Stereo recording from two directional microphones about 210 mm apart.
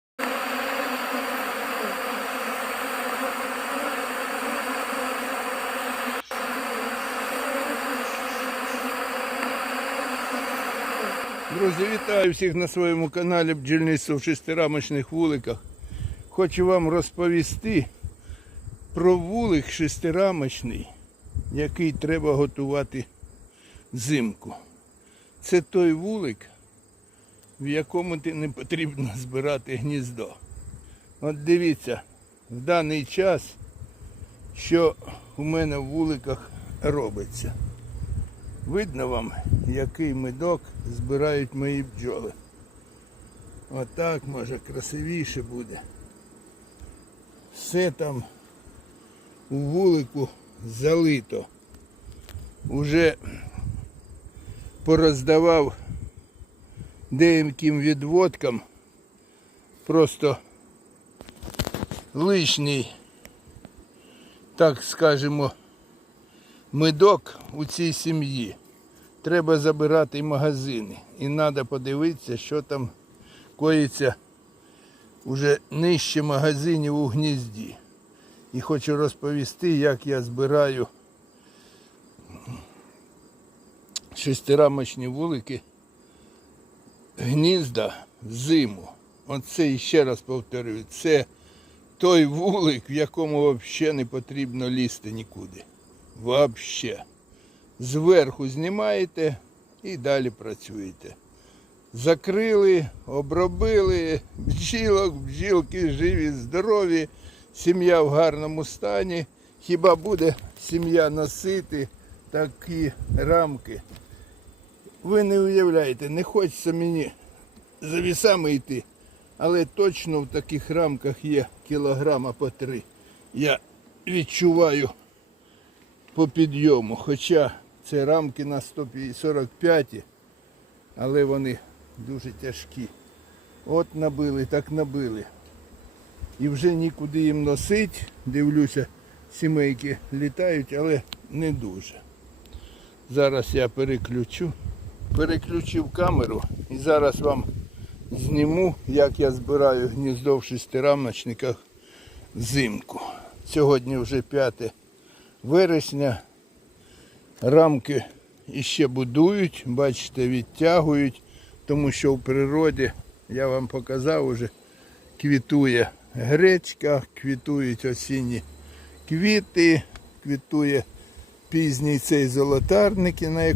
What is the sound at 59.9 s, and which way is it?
Speech, 10° right (ahead or behind).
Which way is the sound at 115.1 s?
35° right (ahead or behind).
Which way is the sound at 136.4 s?
35° right (ahead or behind).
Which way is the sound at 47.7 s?
35° left (ahead or behind).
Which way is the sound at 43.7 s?
25° left (ahead or behind).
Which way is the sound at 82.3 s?
Centre (ahead or behind).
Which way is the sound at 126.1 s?
25° right (ahead or behind).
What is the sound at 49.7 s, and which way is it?
Insect, 35° left (ahead or behind).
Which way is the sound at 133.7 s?
35° right (ahead or behind).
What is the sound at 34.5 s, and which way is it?
Speech, 10° right (ahead or behind).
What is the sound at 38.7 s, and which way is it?
Speech, 10° left (ahead or behind).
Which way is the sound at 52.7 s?
Centre (ahead or behind).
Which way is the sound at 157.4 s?
10° left (ahead or behind).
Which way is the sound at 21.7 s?
5° right (ahead or behind).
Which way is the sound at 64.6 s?
5° right (ahead or behind).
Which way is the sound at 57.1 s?
10° right (ahead or behind).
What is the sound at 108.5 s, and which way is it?
Speech, centre (ahead or behind).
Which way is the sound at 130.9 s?
45° right (ahead or behind).